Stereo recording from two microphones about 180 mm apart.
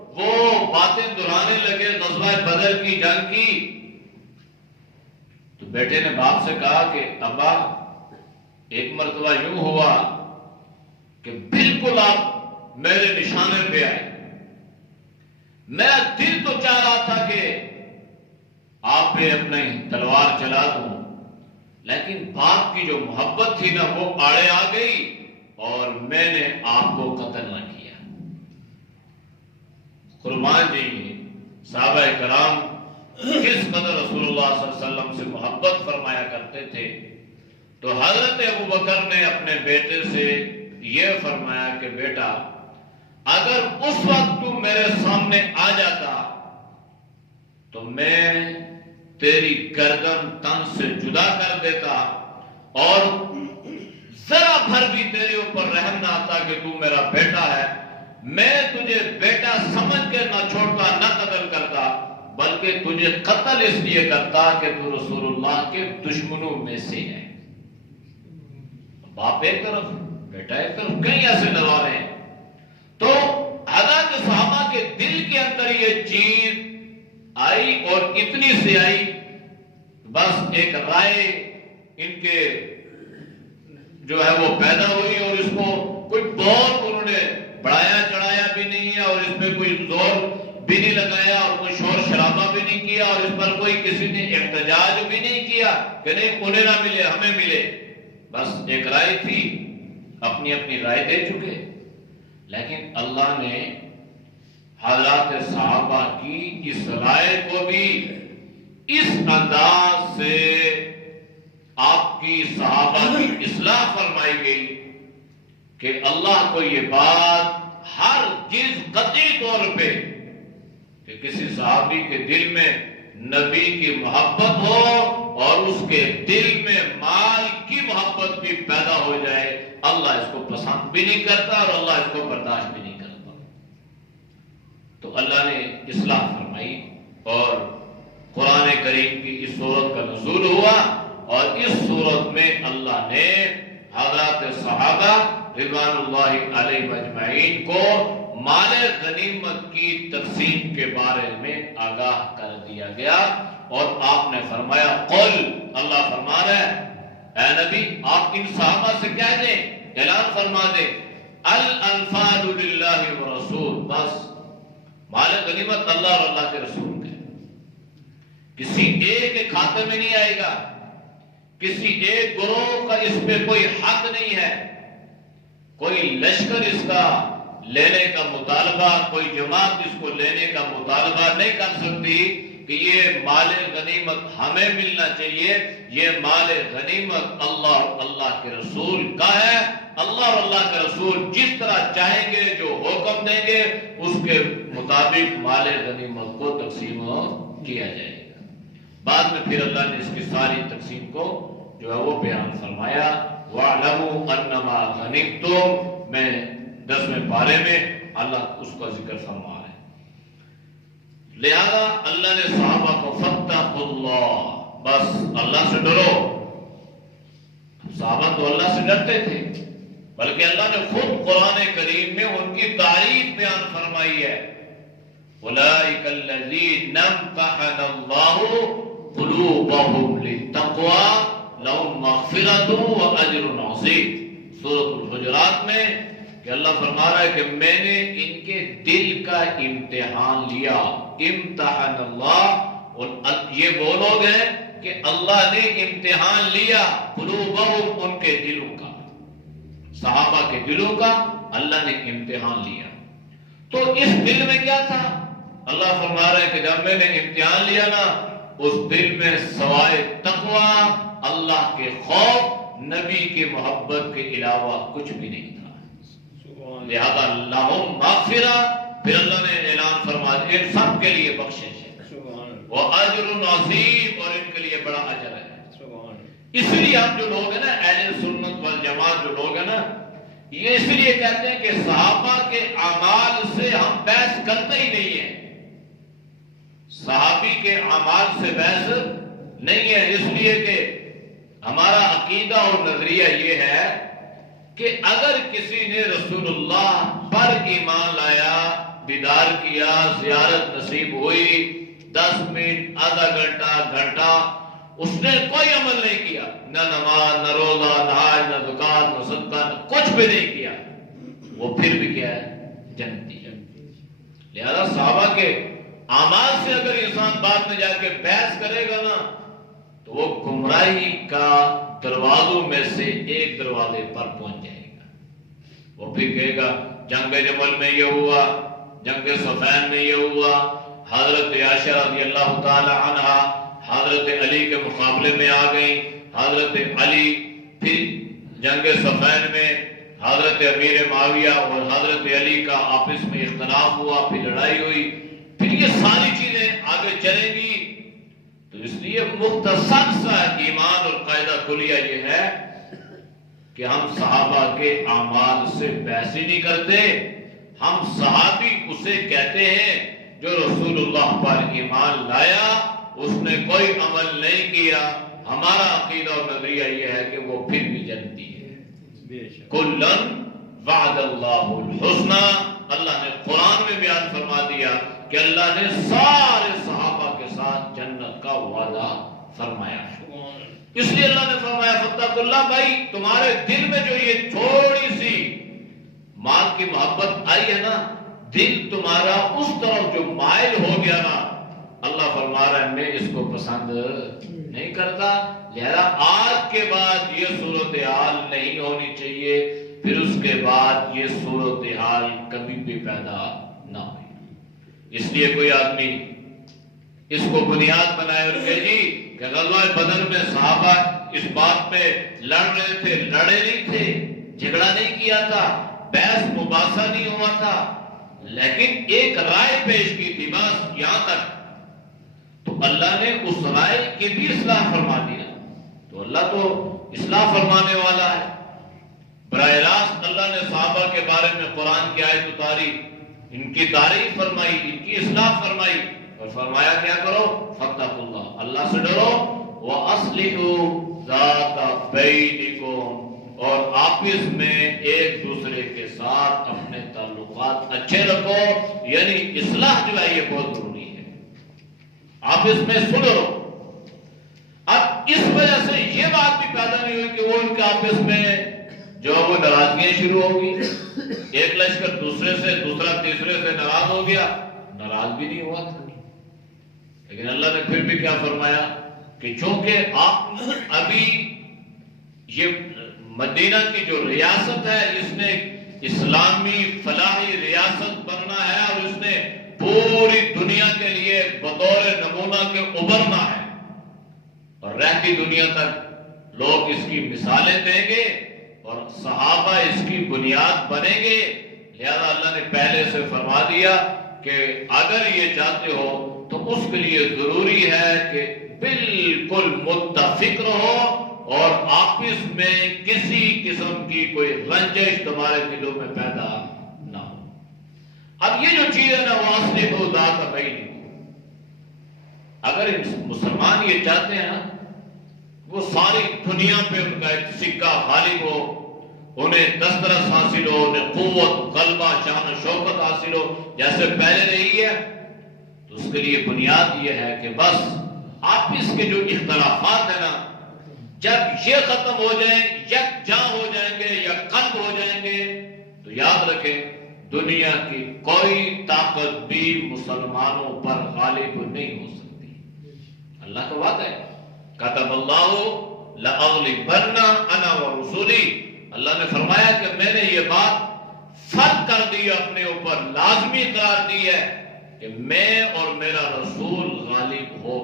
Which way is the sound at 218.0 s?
45° left (ahead or behind).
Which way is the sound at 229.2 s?
45° left (ahead or behind).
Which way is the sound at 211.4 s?
45° left (ahead or behind).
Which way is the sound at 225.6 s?
45° left (ahead or behind).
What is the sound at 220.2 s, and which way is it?
Speech, 45° left (ahead or behind).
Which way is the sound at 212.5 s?
45° left (ahead or behind).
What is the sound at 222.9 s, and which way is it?
Speech, 45° left (ahead or behind).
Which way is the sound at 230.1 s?
45° left (ahead or behind).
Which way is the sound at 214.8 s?
45° left (ahead or behind).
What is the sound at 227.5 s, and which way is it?
Speech, 45° left (ahead or behind).